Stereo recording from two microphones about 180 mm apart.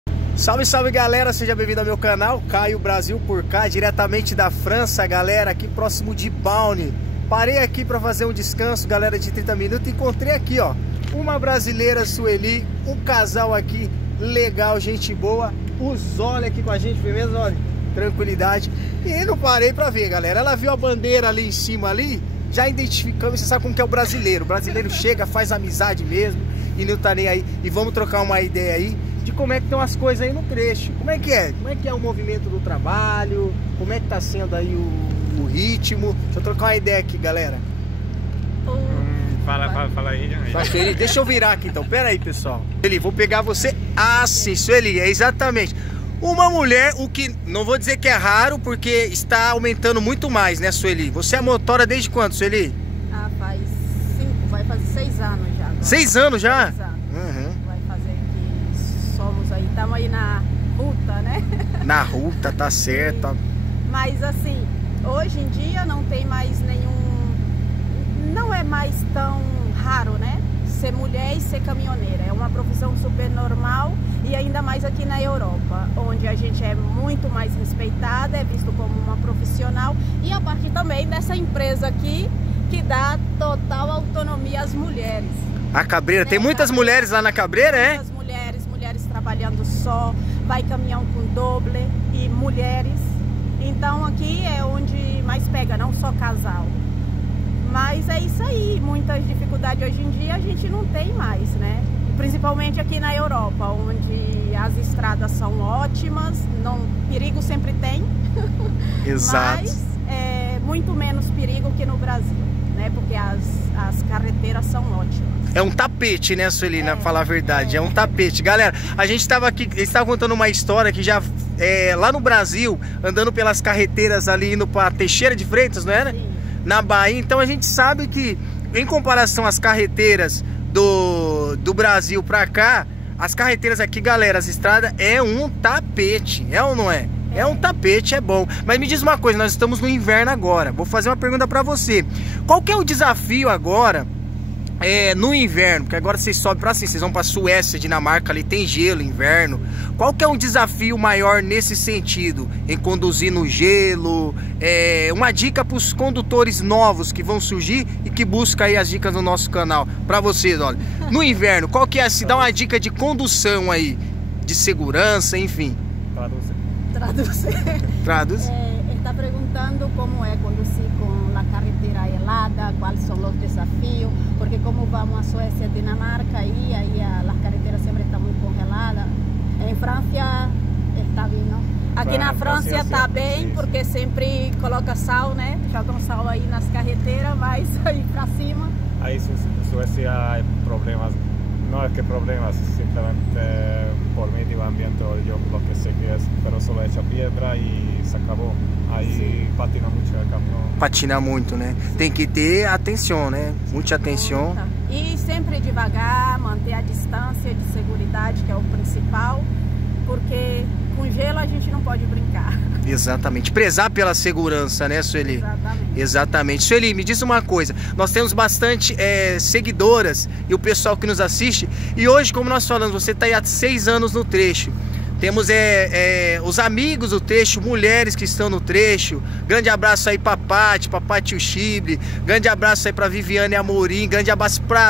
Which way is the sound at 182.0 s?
10° right (ahead or behind).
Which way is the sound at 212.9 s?
5° right (ahead or behind).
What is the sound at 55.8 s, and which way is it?
Speech, 5° right (ahead or behind).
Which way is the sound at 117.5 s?
5° right (ahead or behind).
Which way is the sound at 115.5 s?
5° right (ahead or behind).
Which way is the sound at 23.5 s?
20° left (ahead or behind).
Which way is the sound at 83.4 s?
5° right (ahead or behind).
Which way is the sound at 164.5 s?
5° right (ahead or behind).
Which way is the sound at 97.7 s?
5° left (ahead or behind).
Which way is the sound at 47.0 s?
Centre (ahead or behind).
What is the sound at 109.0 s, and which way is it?
Speech, 5° right (ahead or behind).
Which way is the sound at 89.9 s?
5° left (ahead or behind).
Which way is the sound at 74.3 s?
15° right (ahead or behind).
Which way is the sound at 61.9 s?
5° right (ahead or behind).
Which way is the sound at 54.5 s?
15° right (ahead or behind).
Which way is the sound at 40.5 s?
30° left (ahead or behind).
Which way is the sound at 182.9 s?
15° left (ahead or behind).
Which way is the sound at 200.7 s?
10° right (ahead or behind).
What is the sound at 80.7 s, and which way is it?
Speech, 15° left (ahead or behind).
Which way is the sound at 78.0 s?
15° right (ahead or behind).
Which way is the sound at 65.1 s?
15° right (ahead or behind).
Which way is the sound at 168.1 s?
5° right (ahead or behind).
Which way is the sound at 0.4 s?
15° left (ahead or behind).